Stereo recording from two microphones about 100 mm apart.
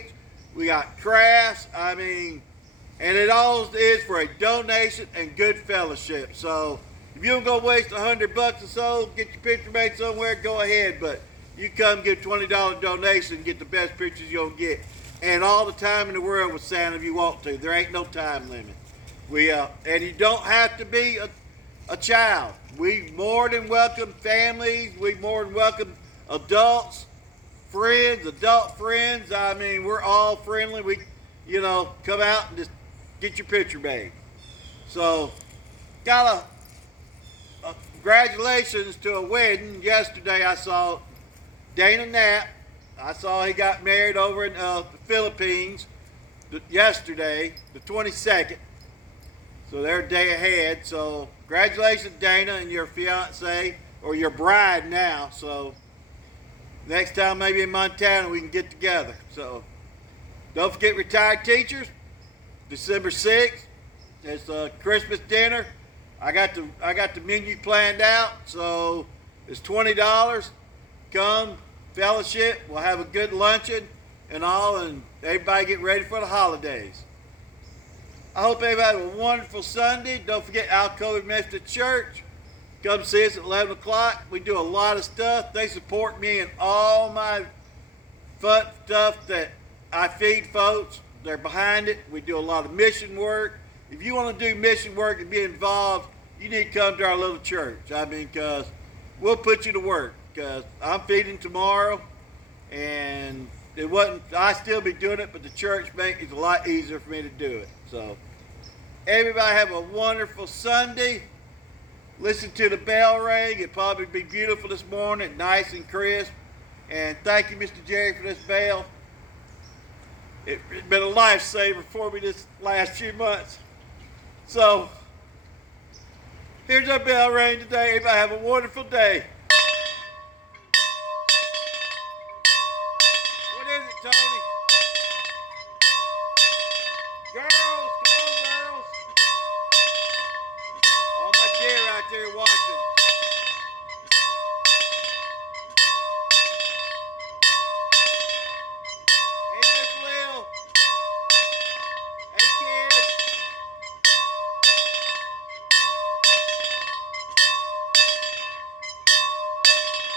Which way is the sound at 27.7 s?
35° right (ahead or behind).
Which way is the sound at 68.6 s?
40° right (ahead or behind).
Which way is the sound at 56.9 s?
30° right (ahead or behind).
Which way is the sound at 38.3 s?
35° right (ahead or behind).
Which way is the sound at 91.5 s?
30° right (ahead or behind).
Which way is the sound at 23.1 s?
30° right (ahead or behind).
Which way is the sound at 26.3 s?
40° right (ahead or behind).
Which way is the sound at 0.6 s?
40° right (ahead or behind).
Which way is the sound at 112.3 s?
30° right (ahead or behind).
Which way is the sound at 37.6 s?
30° right (ahead or behind).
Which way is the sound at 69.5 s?
40° right (ahead or behind).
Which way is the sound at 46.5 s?
30° right (ahead or behind).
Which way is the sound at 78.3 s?
30° right (ahead or behind).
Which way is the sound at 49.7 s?
35° right (ahead or behind).